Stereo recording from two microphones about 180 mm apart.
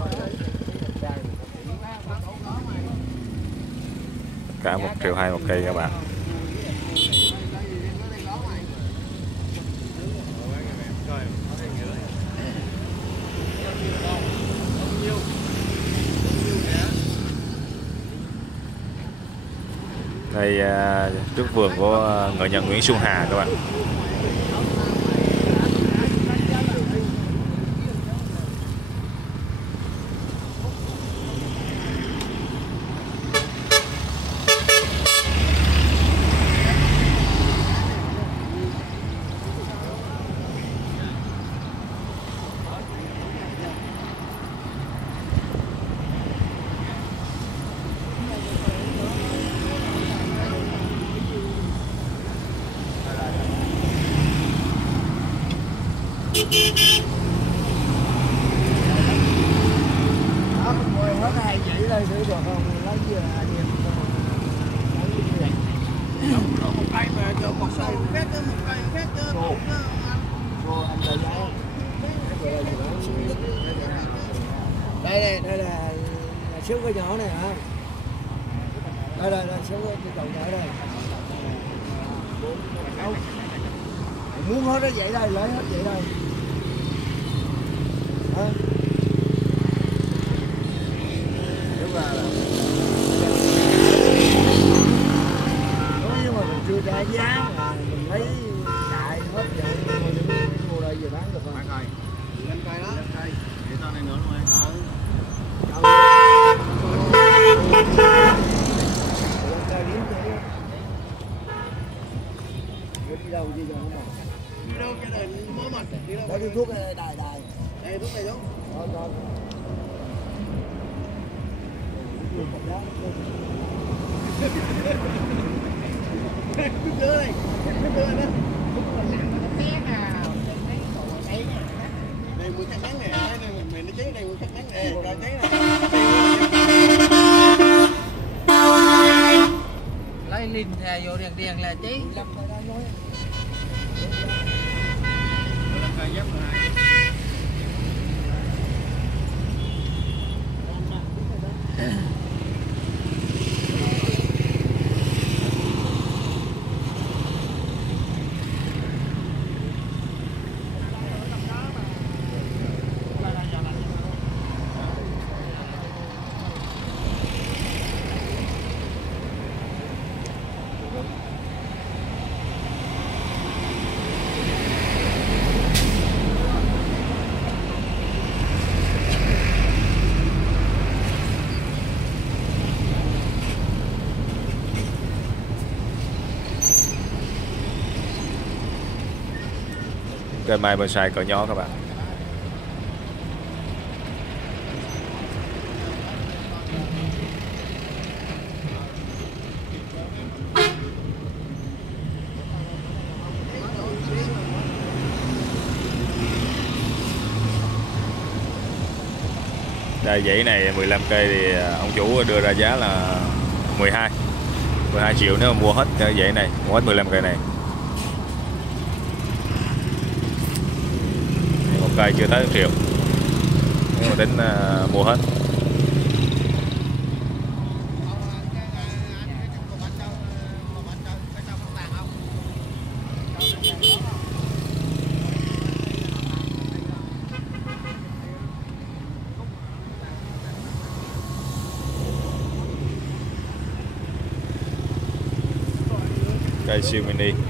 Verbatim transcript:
Cả một triệu hai một cây các bạn. Đây trước vườn của nghệ nhân Nguyễn Xuân Hà các bạn. Đây đây đây là xíu cái nhỏ này hả? Đây đây là xíu cái đầu nhỏ đây. Muốn hết nó vậy đây, lấy hết vậy đây. Hả? Đúng là nhưng mà mình chưa trả giá mà mình lấy đại hết vậy mình mua đây về bán được không? Bán rồi. Lên cây đó. Lên cây. Để sau này nữa luôn em. Ờ. Đi đâu đi đâu đi đâu cái này mới mặt đi đâu. Đó đi thuốc đài đài. Đây thuốc này đúng. Rồi rồi. Thuốc đưa đây. Thuốc đưa đó. Thuốc còn nặng nó té nào. Thấy cổ cháy nha. Đây mùi khắc nắng nè, mình nó cháy đây mùi khắc nắng nè, rồi cháy nè. Lấy linh thè vô đèn đèn là cháy. Cây mai bonsai cỡ nhỏ các bạn. Đây dãy này mười lăm cây thì ông chủ đưa ra giá là mười hai triệu nếu mà mua hết cái dãy này, mua hết mười lăm cây này. Một cây chưa tới một triệu nếu mà tính uh, mua hết. Cây siêu mini.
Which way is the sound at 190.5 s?
10° right (ahead or behind).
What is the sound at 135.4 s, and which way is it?
Vehicle, 40° left (ahead or behind).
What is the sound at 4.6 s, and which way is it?
Speech, 15° right (ahead or behind).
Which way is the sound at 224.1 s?
5° right (ahead or behind).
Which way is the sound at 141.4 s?
20° left (ahead or behind).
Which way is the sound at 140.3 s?
20° left (ahead or behind).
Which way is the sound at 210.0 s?
15° right (ahead or behind).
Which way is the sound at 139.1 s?
15° left (ahead or behind).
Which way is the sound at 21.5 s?
20° right (ahead or behind).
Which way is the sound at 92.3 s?
30° left (ahead or behind).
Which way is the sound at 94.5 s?
30° left (ahead or behind).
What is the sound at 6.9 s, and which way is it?
Vehicle, 25° left (ahead or behind).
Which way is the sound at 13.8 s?
45° left (ahead or behind).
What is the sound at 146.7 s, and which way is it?
Vehicle, 50° right (ahead or behind).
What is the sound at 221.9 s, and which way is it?
Speech, 5° right (ahead or behind).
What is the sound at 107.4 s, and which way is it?
Vehicle, 40° left (ahead or behind).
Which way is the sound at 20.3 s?
15° right (ahead or behind).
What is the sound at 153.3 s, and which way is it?
Vehicle, 50° right (ahead or behind).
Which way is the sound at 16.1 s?
40° left (ahead or behind).